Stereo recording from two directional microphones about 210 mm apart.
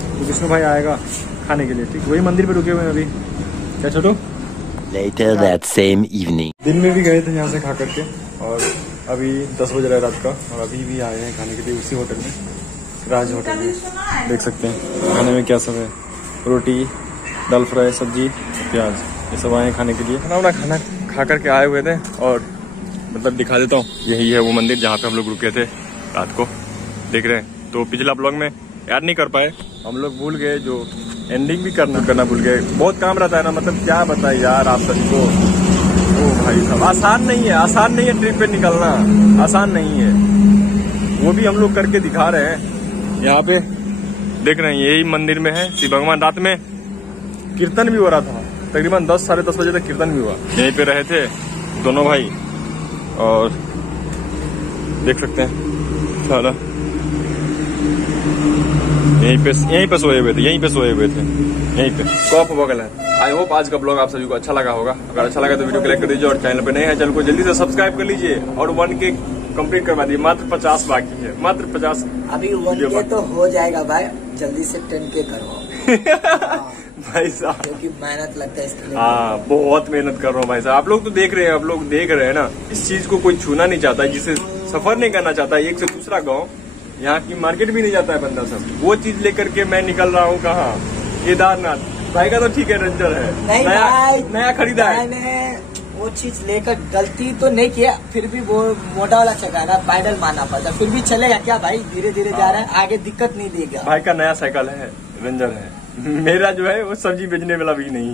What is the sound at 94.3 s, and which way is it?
Speech, centre (ahead or behind).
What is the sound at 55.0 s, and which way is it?
A man's voice, 15° right (ahead or behind).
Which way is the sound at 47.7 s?
5° right (ahead or behind).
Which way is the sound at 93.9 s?
25° right (ahead or behind).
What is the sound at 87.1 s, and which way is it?
Speech, 10° right (ahead or behind).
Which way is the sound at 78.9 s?
5° right (ahead or behind).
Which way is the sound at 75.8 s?
5° right (ahead or behind).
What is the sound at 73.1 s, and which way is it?
A man's voice, 20° right (ahead or behind).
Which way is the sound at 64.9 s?
5° right (ahead or behind).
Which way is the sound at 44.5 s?
5° right (ahead or behind).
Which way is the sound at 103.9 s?
5° right (ahead or behind).